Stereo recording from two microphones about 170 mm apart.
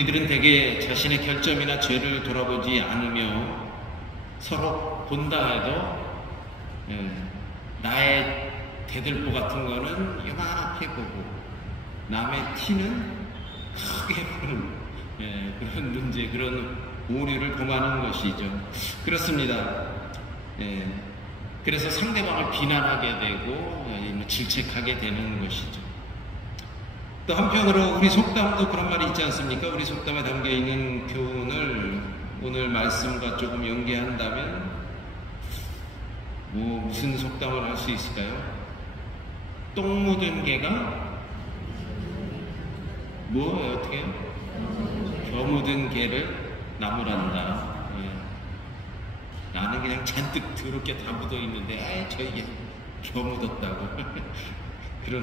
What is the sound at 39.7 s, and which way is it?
A man's voice, 40° left (ahead or behind).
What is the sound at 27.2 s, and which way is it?
A man's voice, 40° left (ahead or behind).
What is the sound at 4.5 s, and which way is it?
A man's voice, 40° left (ahead or behind).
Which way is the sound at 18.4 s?
40° left (ahead or behind).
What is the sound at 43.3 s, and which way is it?
A man's voice, 40° left (ahead or behind).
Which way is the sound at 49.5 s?
40° left (ahead or behind).